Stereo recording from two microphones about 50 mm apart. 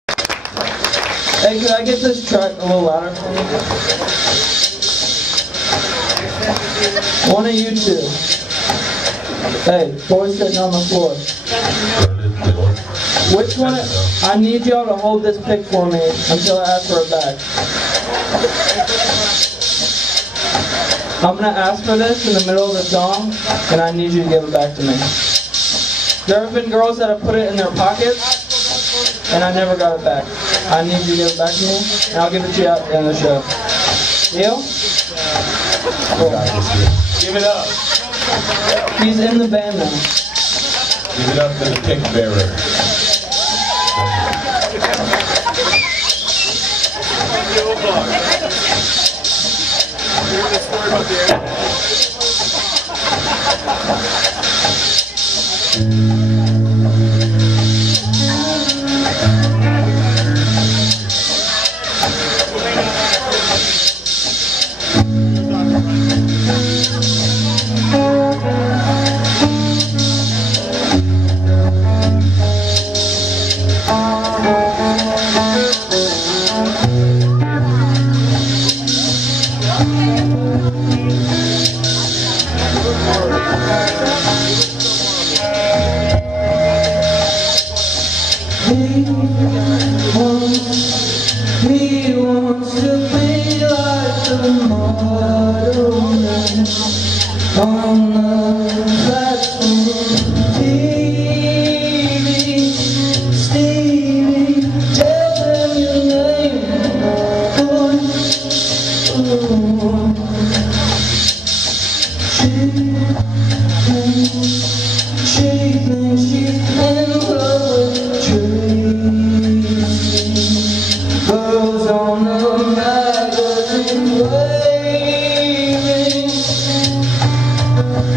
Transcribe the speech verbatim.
Hey, can I get this track a little louder for me? One of you two. Hey, boys sitting on the floor. Which one? I need y'all to hold this pick for me until I ask for it back. I'm going to ask for this in the middle of the song, and I need you to give it back to me. There have been girls that have put it in their pockets, and I never got it back. I need you to give it back to me, and I'll give it to you at the end of the show. Deal? Cool. Give it up. He's in the band now. Give it up for the pick bearer. He wants to be like the model man on the platform. Stevie, Stevie, tell them your name, boy. Oh. She, she thinks she's in love with Tracy. Girls on the magazine waving.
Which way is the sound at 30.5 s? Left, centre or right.
Centre.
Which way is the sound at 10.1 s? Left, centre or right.
Centre.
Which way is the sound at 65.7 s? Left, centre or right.
Centre.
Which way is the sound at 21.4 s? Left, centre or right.
Centre.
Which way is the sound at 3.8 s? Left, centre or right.
Centre.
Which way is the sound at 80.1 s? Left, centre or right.
Centre.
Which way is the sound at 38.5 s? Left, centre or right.
Centre.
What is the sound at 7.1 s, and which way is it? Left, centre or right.
A man's voice, centre.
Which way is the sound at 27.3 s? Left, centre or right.
Centre.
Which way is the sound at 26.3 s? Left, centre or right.
Centre.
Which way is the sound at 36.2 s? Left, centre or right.
Centre.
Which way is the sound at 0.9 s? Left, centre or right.
Right.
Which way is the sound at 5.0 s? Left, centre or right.
Centre.